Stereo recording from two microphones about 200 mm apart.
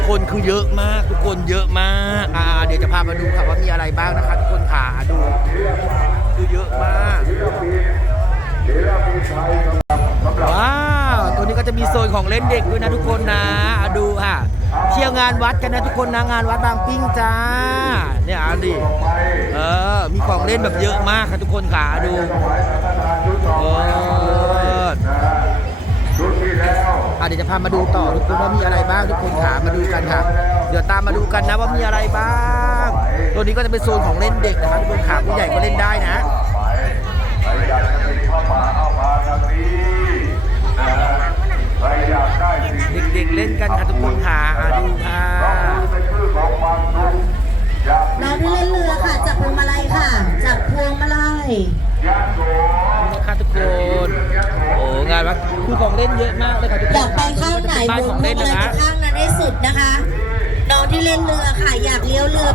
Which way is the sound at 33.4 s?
15° left (ahead or behind).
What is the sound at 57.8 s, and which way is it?
Speech, centre (ahead or behind).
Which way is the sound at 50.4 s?
20° left (ahead or behind).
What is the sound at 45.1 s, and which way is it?
Sheep, centre (ahead or behind).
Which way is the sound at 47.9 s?
20° right (ahead or behind).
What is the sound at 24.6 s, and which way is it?
Sheep, 10° left (ahead or behind).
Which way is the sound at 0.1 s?
10° left (ahead or behind).